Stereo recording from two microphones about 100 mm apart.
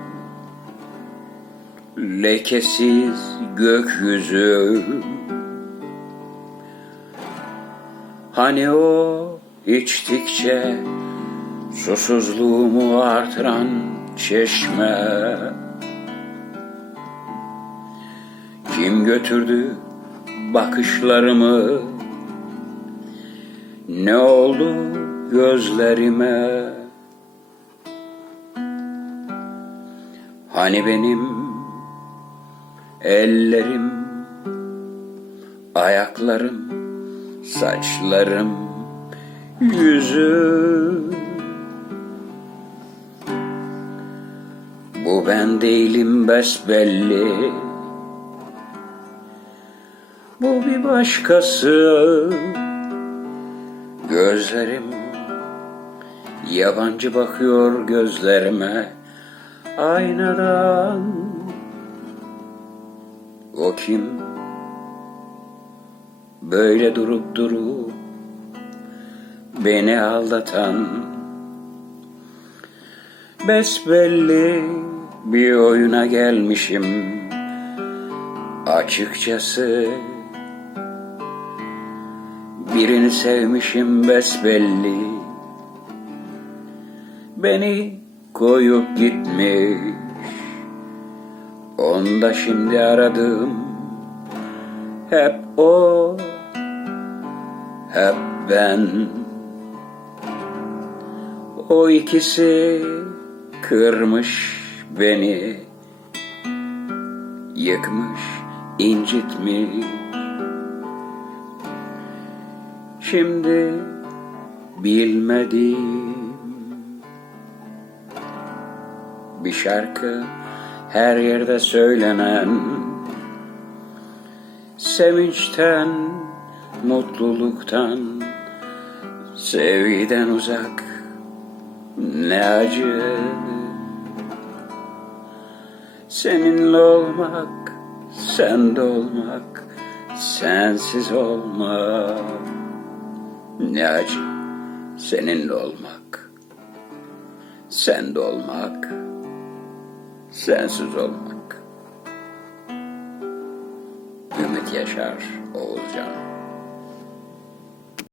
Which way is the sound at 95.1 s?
25° right (ahead or behind).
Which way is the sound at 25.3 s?
15° right (ahead or behind).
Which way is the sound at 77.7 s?
35° right (ahead or behind).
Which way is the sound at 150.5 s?
25° right (ahead or behind).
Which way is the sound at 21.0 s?
15° right (ahead or behind).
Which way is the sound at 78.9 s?
20° right (ahead or behind).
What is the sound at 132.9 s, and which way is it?
Music, 35° right (ahead or behind).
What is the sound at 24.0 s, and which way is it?
Speech, 25° right (ahead or behind).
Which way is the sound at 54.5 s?
20° right (ahead or behind).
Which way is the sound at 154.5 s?
35° right (ahead or behind).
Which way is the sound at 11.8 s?
15° right (ahead or behind).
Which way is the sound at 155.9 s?
25° right (ahead or behind).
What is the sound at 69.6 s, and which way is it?
Music, 35° right (ahead or behind).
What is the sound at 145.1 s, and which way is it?
Music, 20° right (ahead or behind).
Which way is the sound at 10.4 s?
20° right (ahead or behind).